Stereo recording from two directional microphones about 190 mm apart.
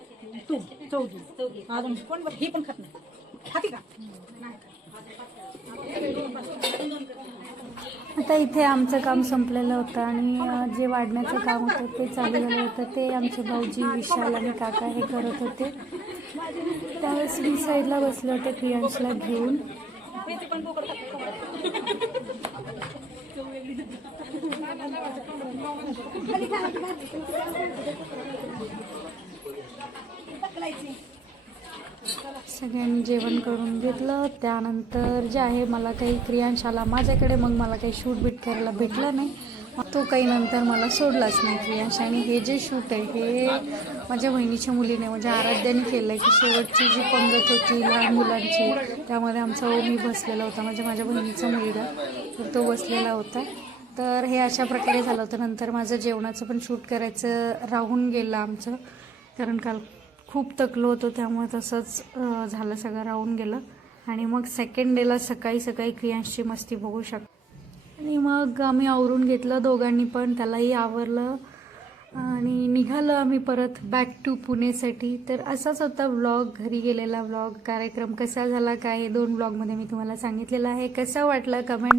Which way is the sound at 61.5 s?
15° right (ahead or behind).